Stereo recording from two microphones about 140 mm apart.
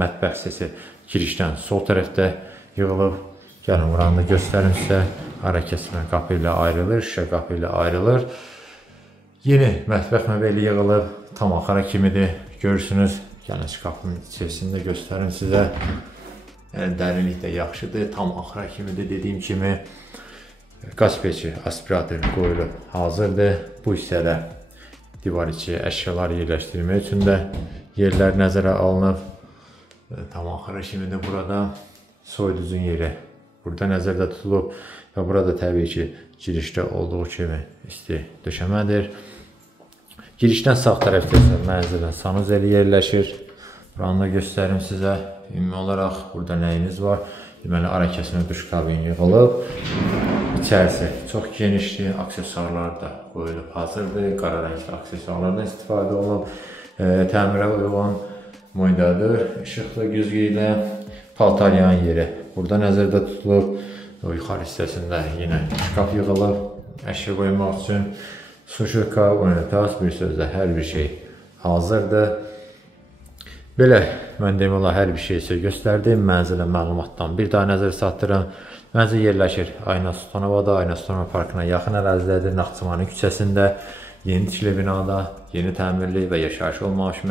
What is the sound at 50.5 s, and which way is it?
Speech, 15° right (ahead or behind).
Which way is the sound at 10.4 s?
20° right (ahead or behind).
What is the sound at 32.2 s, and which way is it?
Speech, 25° right (ahead or behind).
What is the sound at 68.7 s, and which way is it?
Speech, 10° right (ahead or behind).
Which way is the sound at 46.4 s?
15° right (ahead or behind).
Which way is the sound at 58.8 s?
5° left (ahead or behind).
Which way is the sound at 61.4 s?
5° right (ahead or behind).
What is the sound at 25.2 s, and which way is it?
Speech, 5° right (ahead or behind).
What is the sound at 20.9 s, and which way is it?
Speech, 5° right (ahead or behind).